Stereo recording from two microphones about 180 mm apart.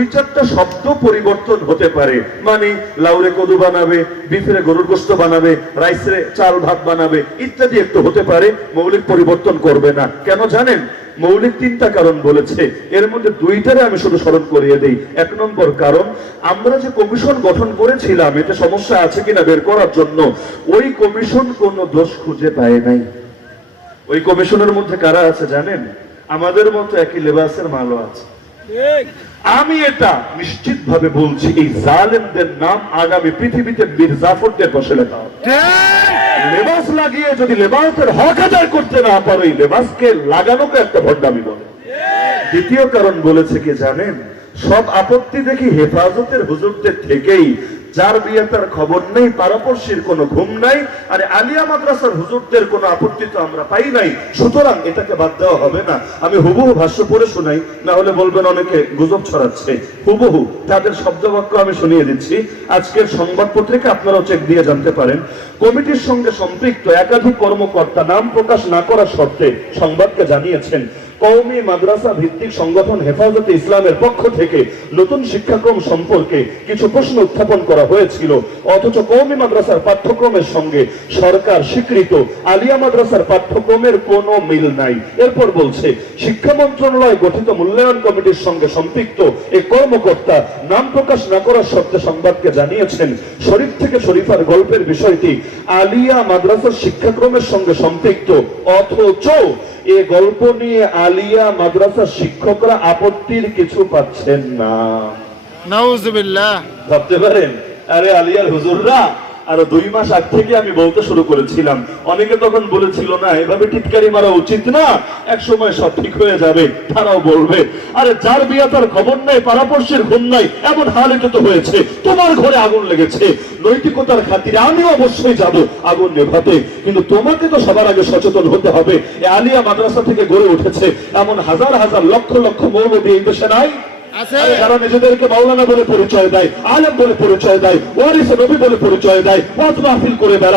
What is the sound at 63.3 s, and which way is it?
A man's voice, 30° left (ahead or behind).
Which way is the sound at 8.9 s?
30° left (ahead or behind).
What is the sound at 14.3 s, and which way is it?
A man's voice, 25° left (ahead or behind).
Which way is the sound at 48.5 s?
30° left (ahead or behind).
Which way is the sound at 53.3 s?
30° left (ahead or behind).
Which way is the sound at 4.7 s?
30° left (ahead or behind).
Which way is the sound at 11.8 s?
30° left (ahead or behind).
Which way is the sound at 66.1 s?
30° left (ahead or behind).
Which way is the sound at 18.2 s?
30° left (ahead or behind).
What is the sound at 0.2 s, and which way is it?
A man's voice, 25° left (ahead or behind).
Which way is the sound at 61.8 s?
30° left (ahead or behind).